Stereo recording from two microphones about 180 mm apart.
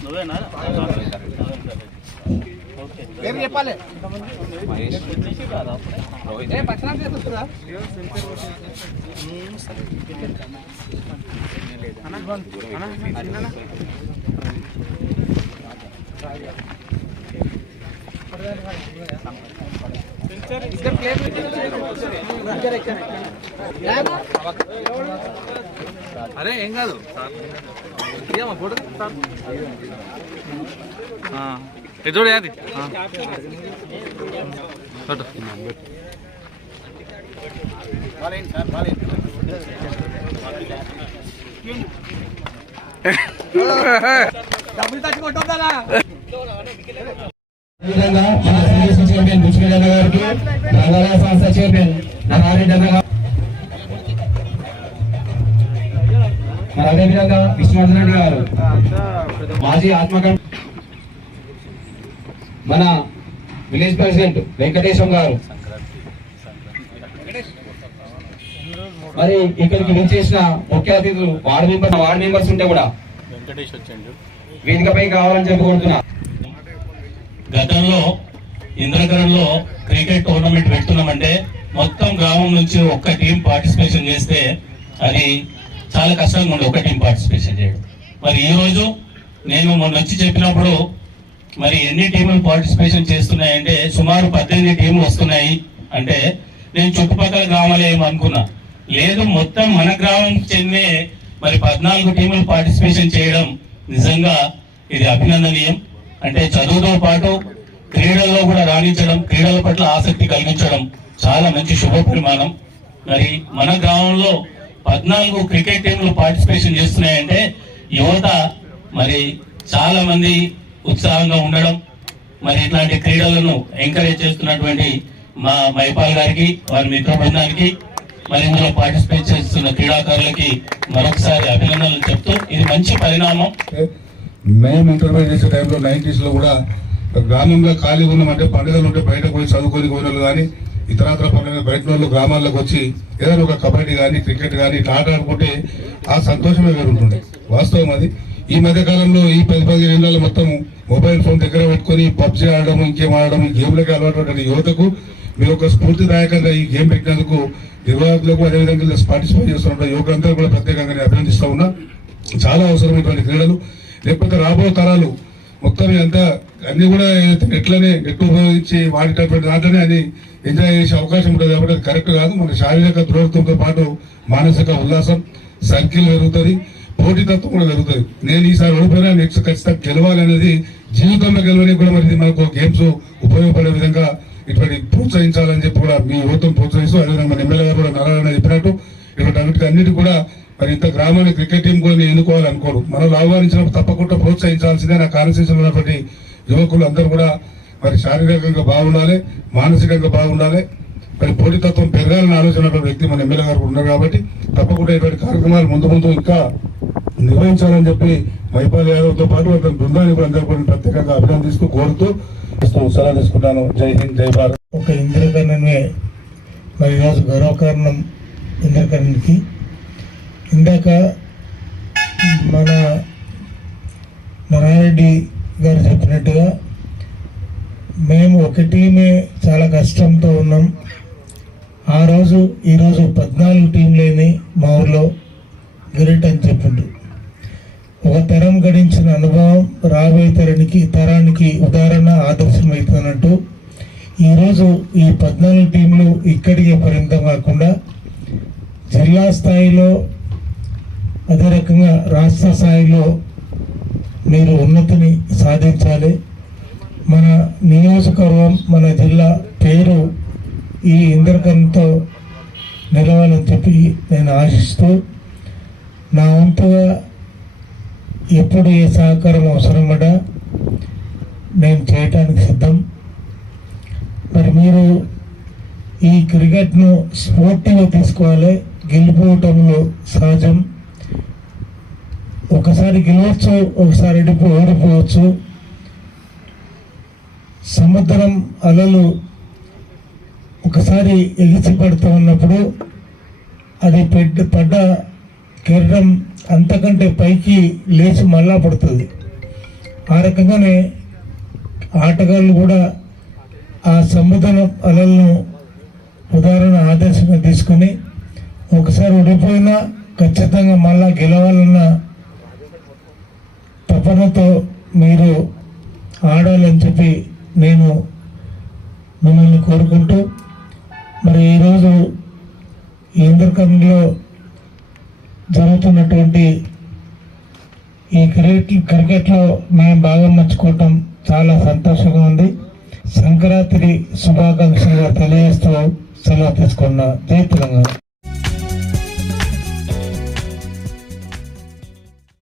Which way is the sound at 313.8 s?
70° left (ahead or behind).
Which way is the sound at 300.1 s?
70° left (ahead or behind).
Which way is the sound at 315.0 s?
70° left (ahead or behind).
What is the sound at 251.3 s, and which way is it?
Speech, 70° left (ahead or behind).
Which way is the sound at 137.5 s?
60° left (ahead or behind).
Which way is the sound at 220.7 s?
70° left (ahead or behind).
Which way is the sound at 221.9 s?
55° right (ahead or behind).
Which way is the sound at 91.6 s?
60° left (ahead or behind).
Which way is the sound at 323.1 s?
75° left (ahead or behind).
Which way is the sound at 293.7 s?
75° left (ahead or behind).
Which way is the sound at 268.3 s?
75° left (ahead or behind).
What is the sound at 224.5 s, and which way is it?
Speech, 70° left (ahead or behind).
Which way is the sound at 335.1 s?
70° left (ahead or behind).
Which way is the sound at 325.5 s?
80° left.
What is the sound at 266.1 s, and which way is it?
Speech, 70° left (ahead or behind).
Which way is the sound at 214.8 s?
50° left (ahead or behind).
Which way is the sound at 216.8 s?
75° left (ahead or behind).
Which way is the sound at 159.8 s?
60° left (ahead or behind).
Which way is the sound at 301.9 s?
75° left (ahead or behind).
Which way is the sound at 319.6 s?
80° left.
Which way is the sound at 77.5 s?
60° left (ahead or behind).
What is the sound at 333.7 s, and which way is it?
Speech, 75° left (ahead or behind).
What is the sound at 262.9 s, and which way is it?
Speech, 70° left (ahead or behind).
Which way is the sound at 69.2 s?
55° left (ahead or behind).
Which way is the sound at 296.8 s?
75° left (ahead or behind).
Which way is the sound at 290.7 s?
70° left (ahead or behind).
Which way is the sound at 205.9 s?
65° left (ahead or behind).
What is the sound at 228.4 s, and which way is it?
A man's voice, 70° left (ahead or behind).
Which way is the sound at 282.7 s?
75° left (ahead or behind).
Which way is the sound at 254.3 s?
65° left (ahead or behind).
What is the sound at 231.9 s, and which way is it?
A man's voice, 70° left (ahead or behind).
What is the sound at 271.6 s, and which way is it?
Speech, 75° left (ahead or behind).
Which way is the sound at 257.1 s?
70° left (ahead or behind).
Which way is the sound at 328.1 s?
80° left.